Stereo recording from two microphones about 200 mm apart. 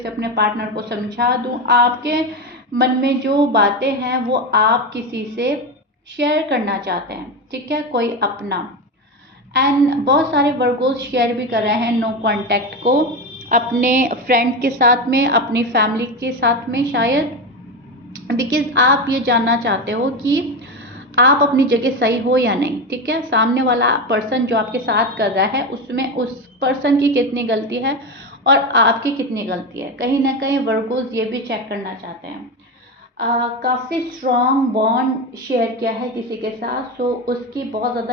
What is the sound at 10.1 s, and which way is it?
A woman's voice, 60° right (ahead or behind).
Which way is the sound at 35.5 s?
50° right (ahead or behind).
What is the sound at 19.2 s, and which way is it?
A woman's voice, 75° right (ahead or behind).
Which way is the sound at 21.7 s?
70° right (ahead or behind).